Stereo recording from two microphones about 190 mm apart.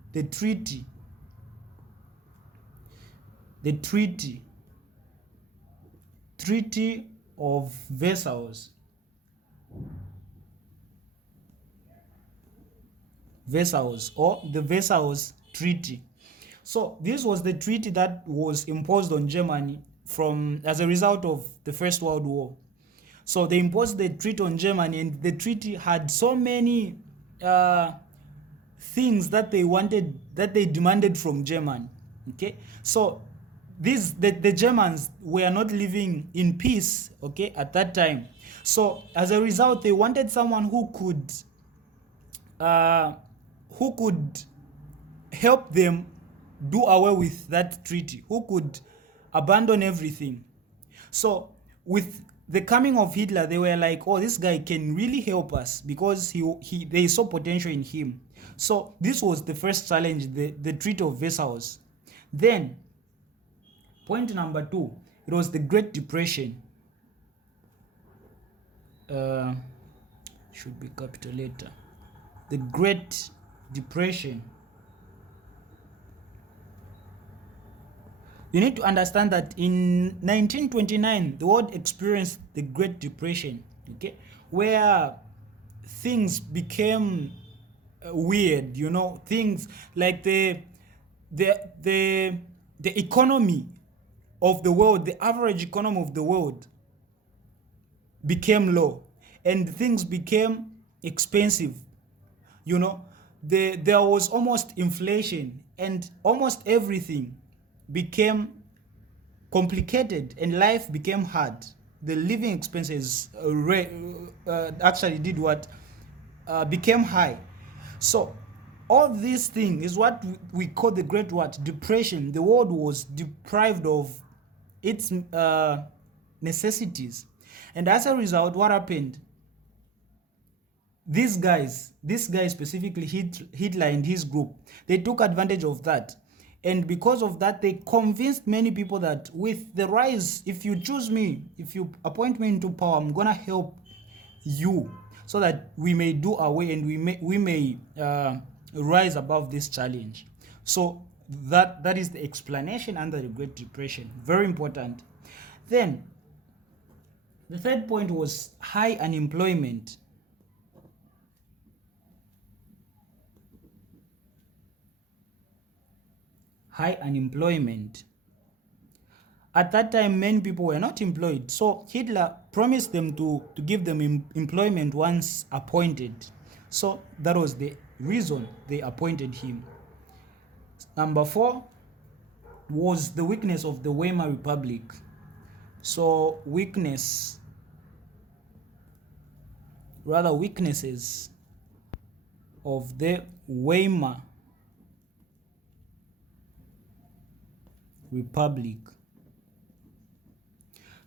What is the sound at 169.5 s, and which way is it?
Speech, 50° right (ahead or behind).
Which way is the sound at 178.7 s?
50° right (ahead or behind).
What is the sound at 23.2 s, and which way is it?
A man's voice, 50° right (ahead or behind).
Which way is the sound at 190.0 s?
50° right (ahead or behind).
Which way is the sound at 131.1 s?
50° right (ahead or behind).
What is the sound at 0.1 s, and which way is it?
Speech, 50° right (ahead or behind).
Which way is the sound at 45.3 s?
50° right (ahead or behind).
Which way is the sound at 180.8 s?
55° right (ahead or behind).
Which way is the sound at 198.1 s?
45° right (ahead or behind).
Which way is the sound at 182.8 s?
60° right (ahead or behind).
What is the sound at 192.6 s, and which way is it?
Speech, 50° right (ahead or behind).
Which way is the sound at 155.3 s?
50° right (ahead or behind).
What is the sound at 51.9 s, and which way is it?
Speech, 50° right (ahead or behind).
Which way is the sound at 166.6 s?
55° right (ahead or behind).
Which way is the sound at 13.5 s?
55° right (ahead or behind).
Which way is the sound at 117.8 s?
50° right (ahead or behind).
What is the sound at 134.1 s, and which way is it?
Speech, 50° right (ahead or behind).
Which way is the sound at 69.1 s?
60° right (ahead or behind).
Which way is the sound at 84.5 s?
50° right (ahead or behind).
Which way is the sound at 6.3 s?
55° right (ahead or behind).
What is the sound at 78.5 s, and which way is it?
Speech, 55° right (ahead or behind).